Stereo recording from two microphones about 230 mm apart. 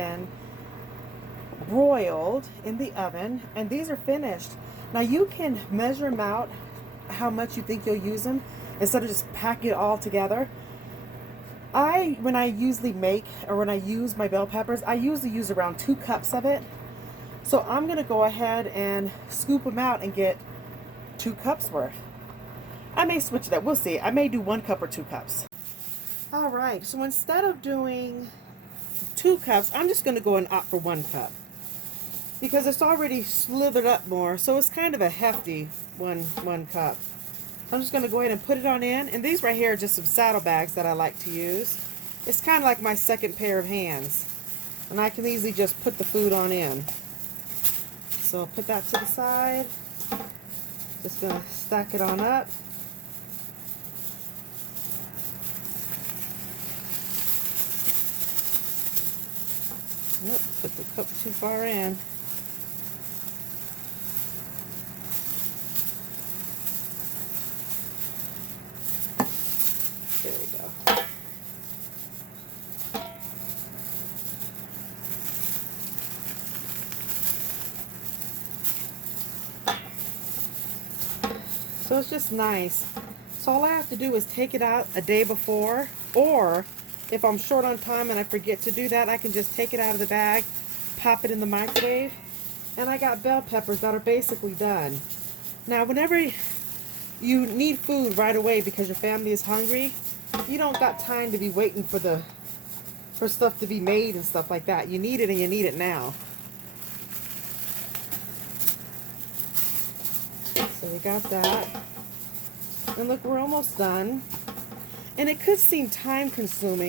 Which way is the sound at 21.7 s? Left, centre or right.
Centre.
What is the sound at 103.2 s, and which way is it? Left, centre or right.
Speech, right.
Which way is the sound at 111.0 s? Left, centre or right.
Right.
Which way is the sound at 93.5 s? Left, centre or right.
Right.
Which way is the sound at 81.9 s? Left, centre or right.
Right.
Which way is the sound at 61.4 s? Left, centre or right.
Right.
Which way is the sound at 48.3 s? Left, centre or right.
Right.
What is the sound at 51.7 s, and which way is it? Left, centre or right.
Speech, right.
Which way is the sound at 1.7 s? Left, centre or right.
Centre.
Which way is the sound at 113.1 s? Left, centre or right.
Right.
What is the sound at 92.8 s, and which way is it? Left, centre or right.
Speech, right.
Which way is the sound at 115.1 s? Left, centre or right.
Right.